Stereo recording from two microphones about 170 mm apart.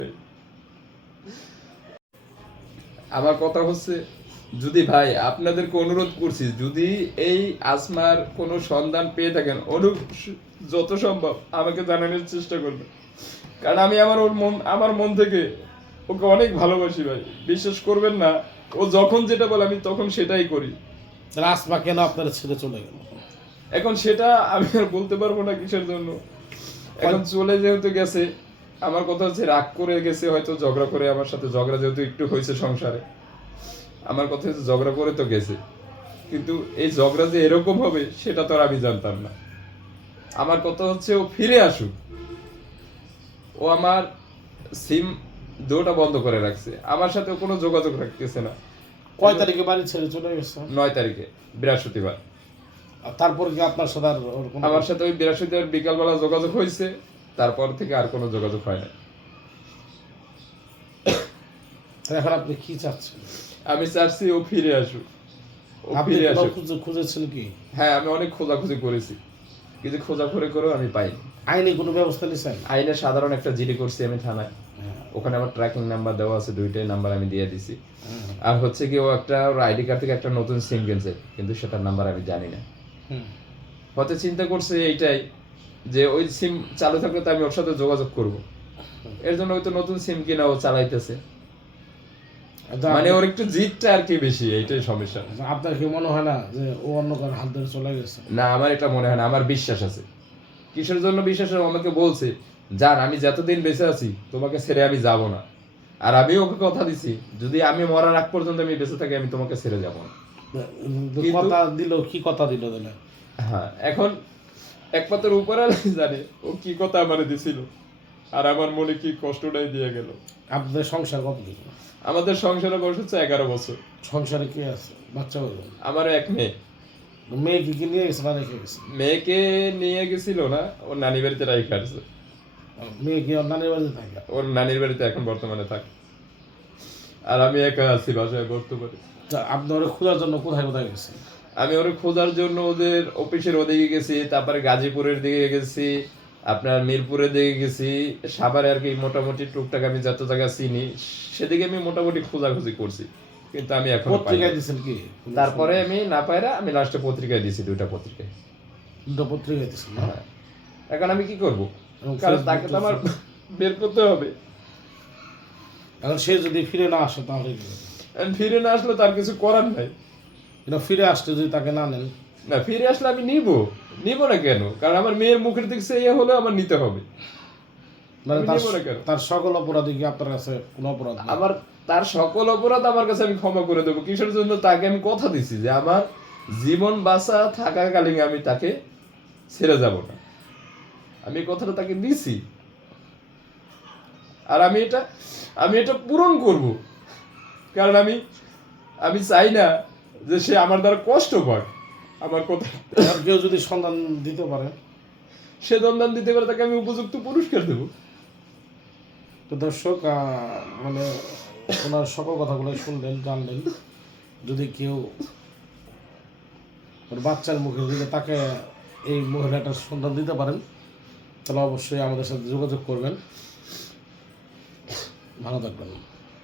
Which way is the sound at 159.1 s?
15° left (ahead or behind).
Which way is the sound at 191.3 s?
15° left (ahead or behind).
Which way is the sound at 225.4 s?
20° left (ahead or behind).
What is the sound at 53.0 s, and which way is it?
A man's voice, 20° left (ahead or behind).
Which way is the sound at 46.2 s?
15° left (ahead or behind).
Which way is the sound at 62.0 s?
15° left (ahead or behind).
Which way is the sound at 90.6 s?
15° left (ahead or behind).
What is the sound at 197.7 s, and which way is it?
Speech, 20° left (ahead or behind).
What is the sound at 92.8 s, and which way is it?
Speech, 20° left (ahead or behind).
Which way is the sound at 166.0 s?
20° left (ahead or behind).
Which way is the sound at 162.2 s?
20° left (ahead or behind).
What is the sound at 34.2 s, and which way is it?
A man's voice, 20° left (ahead or behind).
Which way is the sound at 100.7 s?
20° left (ahead or behind).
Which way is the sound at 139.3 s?
20° left (ahead or behind).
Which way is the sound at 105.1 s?
15° left (ahead or behind).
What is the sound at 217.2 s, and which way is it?
Speech, 20° left (ahead or behind).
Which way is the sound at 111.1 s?
20° left (ahead or behind).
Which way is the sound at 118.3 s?
20° left (ahead or behind).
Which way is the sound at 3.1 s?
15° left (ahead or behind).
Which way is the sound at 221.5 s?
20° left (ahead or behind).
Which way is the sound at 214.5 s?
15° left (ahead or behind).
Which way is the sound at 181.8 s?
20° left (ahead or behind).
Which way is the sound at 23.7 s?
20° left (ahead or behind).